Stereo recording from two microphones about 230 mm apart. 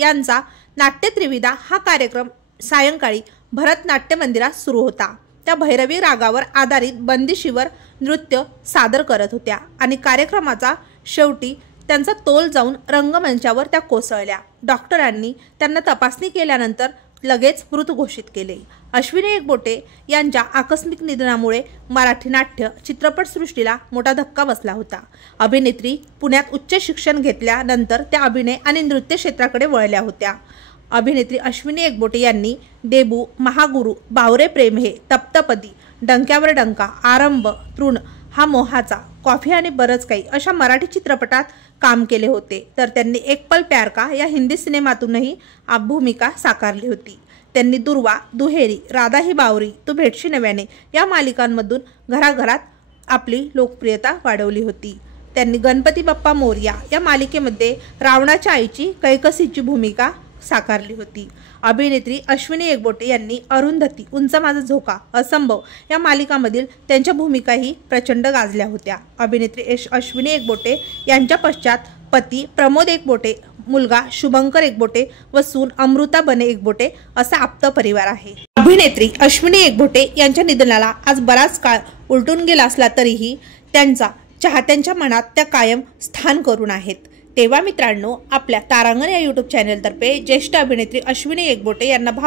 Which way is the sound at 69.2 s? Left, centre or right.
Right.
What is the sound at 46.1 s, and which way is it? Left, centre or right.
A woman's voice, right.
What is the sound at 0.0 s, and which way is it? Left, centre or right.
A woman's voice, right.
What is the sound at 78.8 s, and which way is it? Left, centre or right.
A woman's voice, right.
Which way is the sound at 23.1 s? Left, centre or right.
Right.